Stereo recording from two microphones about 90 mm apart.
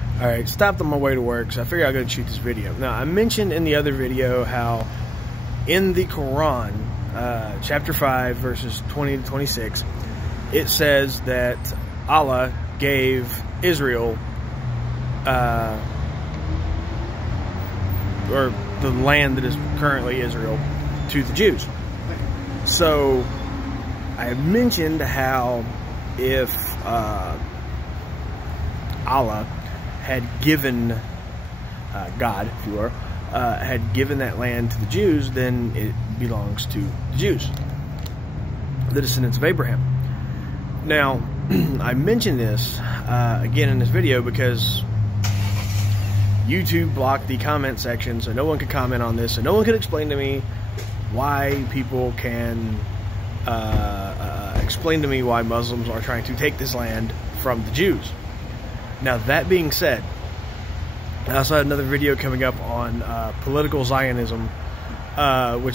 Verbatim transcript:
Alright, stopped on my way to work, so I figured I'd go shoot this video. Now, I mentioned in the other video how in the Quran, uh, chapter five, verses twenty to twenty-six, it says that Allah gave Israel, uh, or the land that is currently Israel, to the Jews. So, I have mentioned how if uh, Allah had given, uh, God, if you were, uh, had given that land to the Jews, then it belongs to the Jews, the descendants of Abraham. Now, I mention this, uh, again in this video because YouTube blocked the comment section, so no one could comment on this, so no one could explain to me why people can, uh, uh, explain to me why Muslims are trying to take this land from the Jews. Now, that being said, I also had another video coming up on uh, political Zionism, uh, which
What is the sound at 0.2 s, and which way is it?
Speech, 15° left (ahead or behind).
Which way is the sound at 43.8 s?
15° left (ahead or behind).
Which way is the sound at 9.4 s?
25° left (ahead or behind).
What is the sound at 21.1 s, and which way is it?
Speech, 20° left (ahead or behind).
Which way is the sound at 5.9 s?
20° left (ahead or behind).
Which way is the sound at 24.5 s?
25° left (ahead or behind).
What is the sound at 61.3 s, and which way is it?
Speech, 15° left (ahead or behind).